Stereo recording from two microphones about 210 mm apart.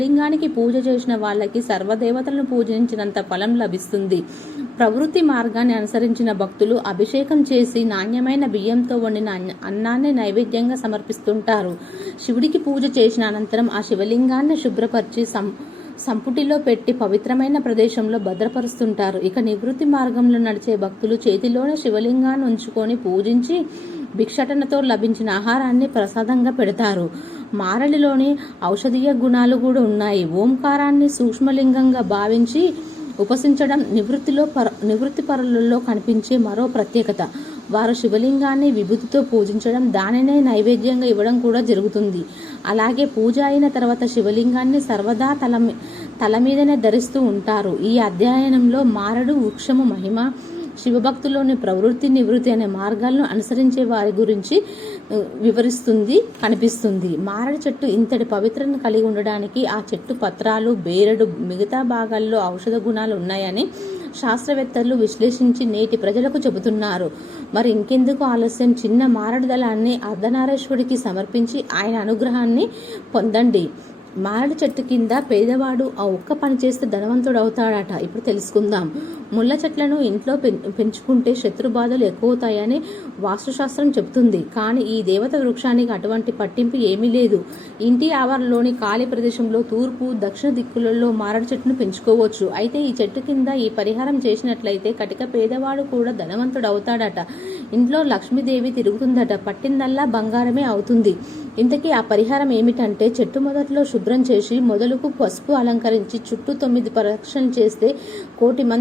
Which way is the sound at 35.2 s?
15° right (ahead or behind).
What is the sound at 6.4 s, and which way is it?
Speech, 30° right (ahead or behind).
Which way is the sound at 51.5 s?
25° right (ahead or behind).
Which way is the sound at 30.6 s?
5° right (ahead or behind).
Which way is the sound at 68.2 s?
30° right (ahead or behind).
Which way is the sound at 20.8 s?
30° right (ahead or behind).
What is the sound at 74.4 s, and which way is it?
A woman's voice, 10° right (ahead or behind).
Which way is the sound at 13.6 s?
30° right (ahead or behind).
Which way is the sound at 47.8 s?
30° right (ahead or behind).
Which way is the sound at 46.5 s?
10° right (ahead or behind).